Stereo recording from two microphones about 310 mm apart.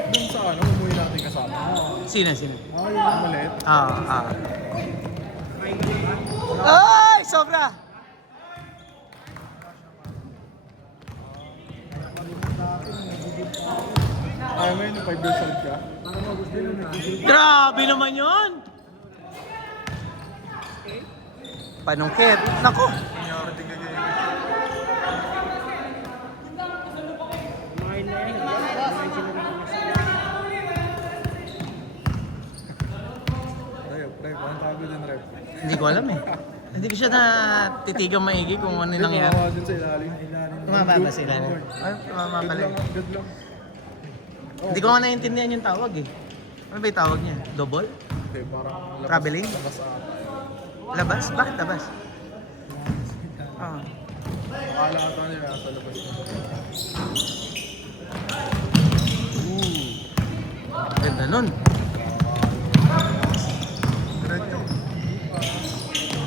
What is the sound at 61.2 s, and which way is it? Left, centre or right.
A man's voice, centre.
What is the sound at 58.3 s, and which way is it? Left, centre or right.
Bouncing, centre.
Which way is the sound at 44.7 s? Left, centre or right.
Centre.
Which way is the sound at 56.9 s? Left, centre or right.
Centre.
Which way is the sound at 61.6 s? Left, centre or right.
Centre.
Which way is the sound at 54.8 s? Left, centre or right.
Left.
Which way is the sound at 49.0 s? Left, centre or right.
Centre.